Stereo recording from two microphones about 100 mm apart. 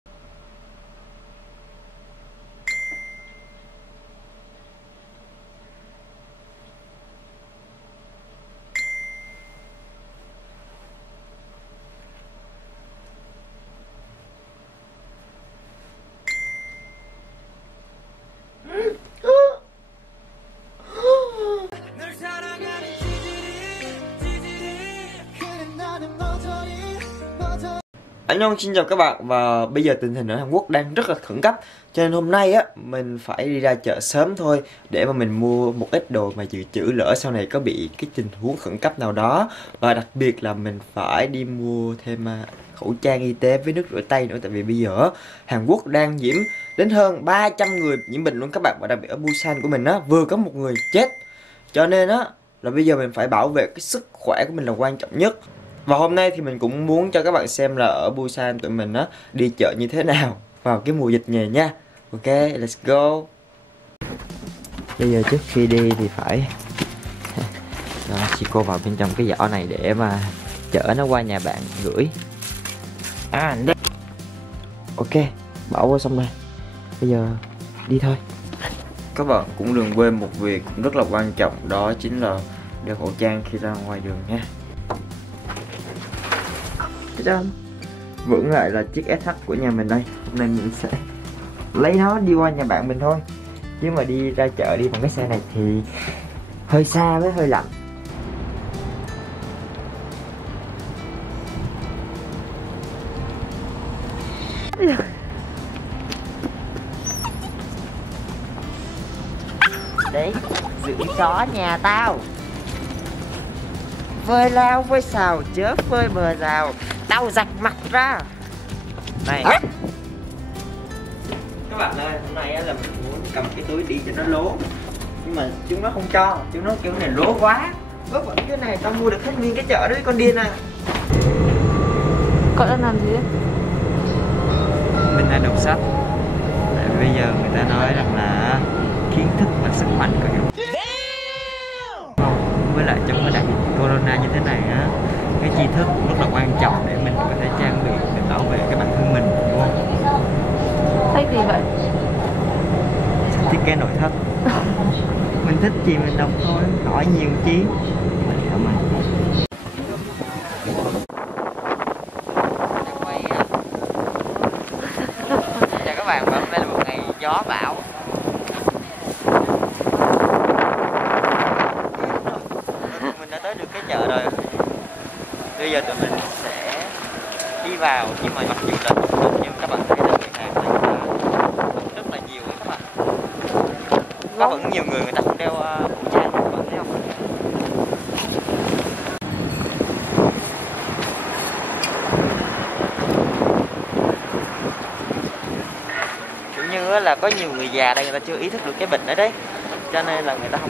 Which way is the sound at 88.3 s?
25° right (ahead or behind).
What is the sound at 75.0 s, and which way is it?
Speech, 5° right (ahead or behind).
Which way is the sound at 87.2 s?
20° right (ahead or behind).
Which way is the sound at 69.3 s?
Centre (ahead or behind).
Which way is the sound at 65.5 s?
15° right (ahead or behind).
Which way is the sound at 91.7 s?
25° right (ahead or behind).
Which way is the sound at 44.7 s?
Centre (ahead or behind).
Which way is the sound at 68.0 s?
15° right (ahead or behind).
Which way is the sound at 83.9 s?
15° right (ahead or behind).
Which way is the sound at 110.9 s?
5° right (ahead or behind).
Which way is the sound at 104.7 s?
20° right (ahead or behind).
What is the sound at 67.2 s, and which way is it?
Music, centre (ahead or behind).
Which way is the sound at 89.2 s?
25° right (ahead or behind).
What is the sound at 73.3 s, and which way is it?
Speech, 5° right (ahead or behind).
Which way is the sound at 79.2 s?
10° right (ahead or behind).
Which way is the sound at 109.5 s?
5° left (ahead or behind).